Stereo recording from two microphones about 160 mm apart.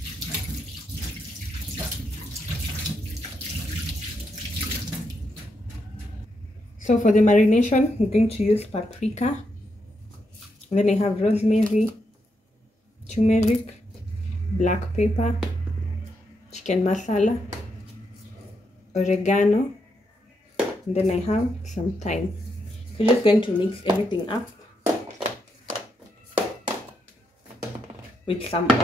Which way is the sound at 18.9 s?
50° left (ahead or behind).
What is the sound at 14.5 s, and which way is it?
Speech, 50° left (ahead or behind).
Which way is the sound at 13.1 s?
45° left (ahead or behind).